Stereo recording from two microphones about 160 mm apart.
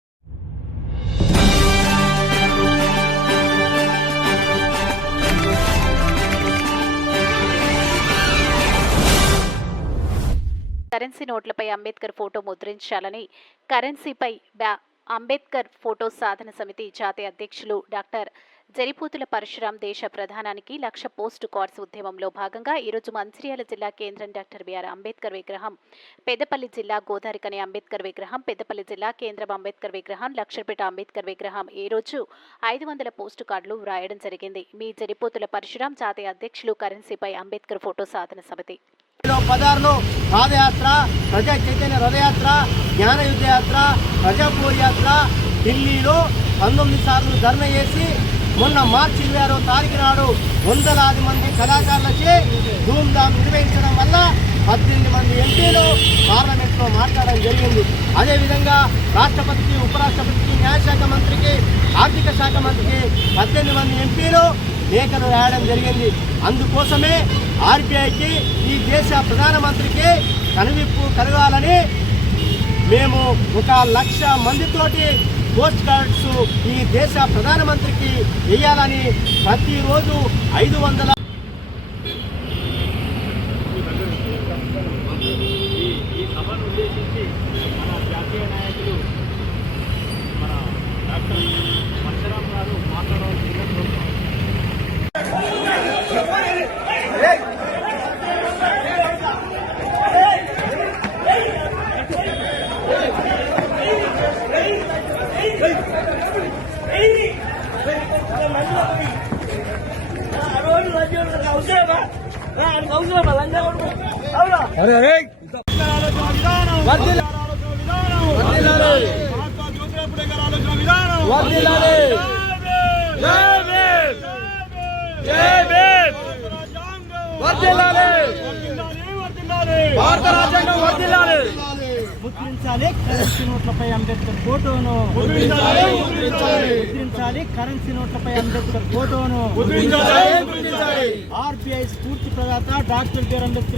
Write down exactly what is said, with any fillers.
Currency నోట్లపై Ambedkar photo ముద్రించాలని కరెన్సీపై బ్యా Ambedkar photo సాధన సమితి జాతీయ అధ్యక్షులు డాక్టర్ జరిపోతుల పరశురాం దేశ ప్రధానానికి లక్ష పోస్ట్ కార్డ్స్ ఉద్యమంలో భాగంగా ఈరోజు మంచిర్యాల జిల్లా కేంద్రం డాక్టర్ బిఆర్ అంబేద్కర్ విగ్రహం, పెద్దపల్లి జిల్లా గోదారికని అంబేద్కర్ విగ్రహం, పెద్దపల్లి జిల్లా కేంద్రం అంబేద్కర్ విగ్రహం, లక్షపేట అంబేద్కర్ విగ్రహం ఈ రోజు ఐదు వందల పోస్టు కార్డులు వ్రాయడం జరిగింది. మీ జరిపోతుల పరశురాం జాతీయ అధ్యక్షులు కరెన్సీపై అంబేద్కర్ ఫోటో సాధన సమితి పదార్లు పాదయాత్ర, ప్రజా చైతన్య రథయాత్ర, జ్ఞాన యుద్ధ యాత్ర, ప్రజాపూర్ యాత్ర ఢిల్లీలో పంతొమ్మిది సార్లు ధర్నా చేసి మొన్న మార్చి ఇరవై ఆరో తారీఖు నాడు వందలాది మంది కళాకారులచే ధూమ్ధాం నిర్వహించడం వల్ల పద్దెనిమిది మంది ఎంపీలు పార్లమెంట్లో మాట్లాడడం జరిగింది. అదేవిధంగా రాష్ట్రపతికి, ఉపరాష్ట్రపతికి, న్యాయశాఖ మంత్రికి, ఆర్థిక శాఖ మంత్రికి పద్దెనిమిది మంది ఎంపీలు లేఖలు రాయడం జరిగింది. అందుకోసమే ఆర్బీఐకి, ఈ దేశ ప్రధానమంత్రికి కనువిప్పు కలగాలని మేము ఒక లక్ష మందితోటి పోస్ట్ కార్డ్స్ ఈ దేశ ప్రధానమంత్రికి వేయాలని ప్రతిరోజు ఐదు వందల ఈ సభను ఉద్దేశించి మన జాతీయ నాయకులు మన డాక్టర్ పరశురాం గారు మాట్లాడవలసిందిగా కోరుతున్నాం. ముద్రించాలి కరెన్సీ నోట్లపై అంబేద్కర్ ఫోటోను, ముద్రించాలి కరెన్సీ నోట్లపై అంబేద్కర్ ఫోటోను. ఆర్బీఐ స్ఫూర్తి ప్రదాత డాక్టర్ బిఆర్ అంబేద్కర్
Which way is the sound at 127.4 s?
30° left (ahead or behind).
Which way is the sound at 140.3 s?
30° left (ahead or behind).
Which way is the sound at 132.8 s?
30° left (ahead or behind).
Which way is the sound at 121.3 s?
30° left (ahead or behind).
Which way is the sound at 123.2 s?
30° left (ahead or behind).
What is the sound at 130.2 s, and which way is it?
Speech, 20° left (ahead or behind).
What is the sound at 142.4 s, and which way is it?
Speech, 30° left (ahead or behind).